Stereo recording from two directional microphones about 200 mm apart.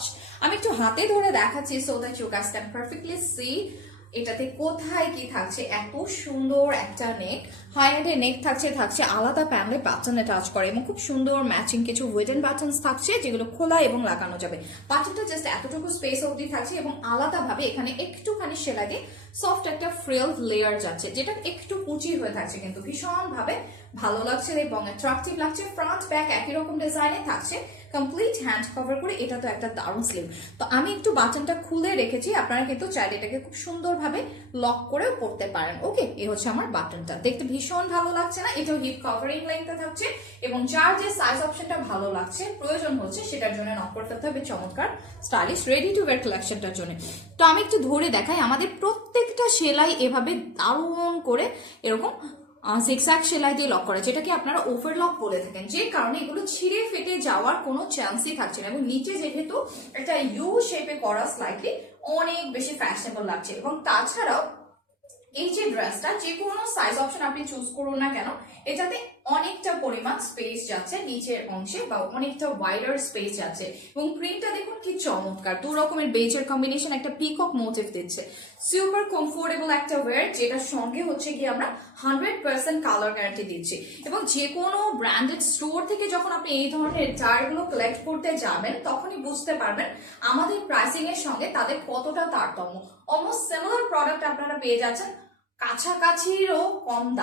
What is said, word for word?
আমি একটু হাতে ধরে দেখাচ্ছি so that you guys can perfectly see এটাতে কোথায় কি থাকছে। এত সুন্দর একটা নেক, হাই নেটের নেক থাকছে, থাকছে আলাদা প্যানেলে বাটনে টাচ করে এবং খুব সুন্দর ম্যাচিং কিছু উইডেন বাটনস থাকছে যেগুলো খোলা এবং লাগানো যাবে। বাটনটা জাস্ট এতটুকু স্পেস অবধি থাকছে এবং আলাদাভাবে এখানে একটুখানি সেলাই দিয়ে সফট একটা ফ্রিল লেয়ার যাচ্ছে যেটা একটু কুচি হয়ে থাকছে কিন্তু ভীষণ ভাবে ভালো লাগছে এবং অ্যাট্রাকটিভ লাগছে। ফ্রন্ট ব্যাক একই রকম ডিজাইনে থাকছে, কমপ্লিট হ্যান্ড কভার করে। এটা তো একটা দারুণ স্লিভ। তো আমি একটু বাটনটা খুলে রেখেছি, আপনারা কিন্তু চাইলে এটাকে খুব সুন্দরভাবে লক করেও পরতে পারেন। ওকে, এই হচ্ছে আমার বাটনটা, দেখতে ভীষণ ভালো লাগছে না? এটাও হিপ কভারিং লেন্থে থাকছে এবং যার যে সাইজ অপশনটা ভালো লাগছে প্রয়োজন হচ্ছে সেটার জন্য নক করে ফেলতে হবে। চমৎকার স্টাইলিশ রেডি টু ওয়্যার কালেকশনটার জন্য। তো আমি একটু ধরে দেখাই, আমাদের প্রত্যেকটা সেলাই এভাবে দারুণ করে এরকম জিগজ্যাগ সেলাই দিয়ে লক করা, যেটাকে আপনারা ওভারলক বলে থাকেন, যে কারণে এগুলো ছিঁড়ে ফেটে যাওয়ার কোনো চান্সই থাকছে না। এবং নিচে যেহেতু একটা ইউ শেপে করা স্লাইটলি অনেক বেশি ফ্যাশনেবল লাগছে। এবং তাছাড়াও এই যে ড্রেসটা যে কোনো সাইজ অপশন আপনি চুজ করুন না কেন, এটাতে অনেকটা পরিমাণ স্পেস যাচ্ছে নিচের অংশে বা অনেকটা ওয়াইডার স্পেস যাচ্ছে। এবং প্রিন্টটা দেখুন কি চমৎকার, দু রকমের বেজের কম্বিনেশন একটা পিকক মোটিভ দিচ্ছে। সুপার কমফোর্টেবল একটা ওয়্যার, যেটার সঙ্গে হচ্ছে কি আমরা হান্ড্রেড পার্সেন্ট কালার গ্যারান্টি দিচ্ছি। এবং যে কোনো ব্র্যান্ডেড স্টোর থেকে যখন আপনি এই ধরনের টায়ারগুলো কালেক্ট করতে যাবেন তখনই বুঝতে পারবেন আমাদের প্রাইসিং এর সঙ্গে তাদের কতটা তারতম্য। অলমোস্ট সিমিলার প্রোডাক্ট আপনারা পেয়ে যাচ্ছেন কাছাকাছিরও কম দাম।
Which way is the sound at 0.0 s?
30° left (ahead or behind).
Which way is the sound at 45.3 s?
25° left (ahead or behind).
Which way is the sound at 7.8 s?
25° left (ahead or behind).